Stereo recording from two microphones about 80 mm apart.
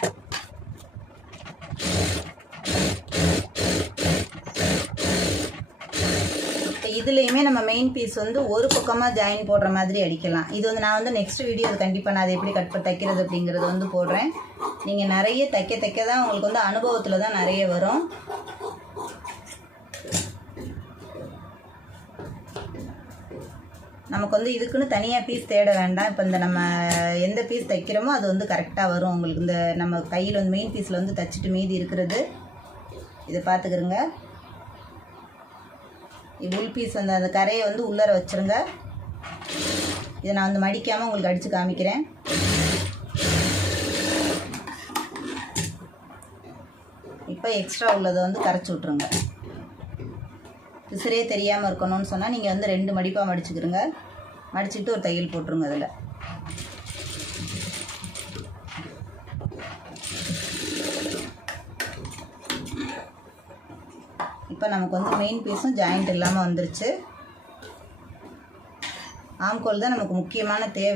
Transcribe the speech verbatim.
இதுலேயுமே நம்ம main fees வந்து ஒரு பக்கமாக ஜாயின் போடுற மாதிரி அடிக்கலாம். இது வந்து நான் வந்து நெக்ஸ்ட் வீடியோ கண்டிப்பாக நான் அதை எப்படி கட் பண்ணி தைக்கிறது அப்படிங்கிறது வந்து போடுறேன். நீங்கள் நிறைய தைக்க தைக்க தான் உங்களுக்கு வந்து அனுபவத்தில் தான் நிறைய வரும். நமக்கு வந்து இதுக்குன்னு தனியாக பீஸ் தேட வேண்டாம். இப்போ இந்த நம்ம எந்த பீஸ் தைக்கிறோமோ அது வந்து கரெக்டாக வரும் உங்களுக்கு. இந்த நம்ம கையில் வந்து மெயின் பீஸில் வந்து தைச்சிட்டு மீதி இருக்கிறது இதை பார்த்துக்கிறோங்க. உள் பீஸ் வந்து அந்த கரையை வந்து உள்ளார வச்சுருங்க. இதை நான் வந்து மடிக்காமல் உங்களுக்கு அடித்து காமிக்கிறேன். இப்போ எக்ஸ்ட்ரா உள்ளதை வந்து கரைச்சி விட்ருங்க. பிசுரே தெரியாமல் இருக்கணும்னு சொன்னால் நீங்கள் வந்து ரெண்டு மடிப்பாக மடிச்சுக்கிறங்க. மடிச்சுட்டு ஒரு தையல் போட்டுருங்க. அதில் இப்போ நமக்கு வந்து மெயின் பீஸும் ஜாயிண்ட் இல்லாமல் வந்துருச்சு. ஆம்கோல் தான் நமக்கு முக்கியமான தேவை.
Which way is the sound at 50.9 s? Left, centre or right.
Right.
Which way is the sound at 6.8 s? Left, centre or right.
Right.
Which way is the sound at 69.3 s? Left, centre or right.
Right.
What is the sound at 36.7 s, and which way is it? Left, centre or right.
Speech, right.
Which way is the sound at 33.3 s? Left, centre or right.
Right.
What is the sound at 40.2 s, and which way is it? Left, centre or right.
Speech, right.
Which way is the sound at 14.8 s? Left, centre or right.
Right.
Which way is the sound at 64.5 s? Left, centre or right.
Right.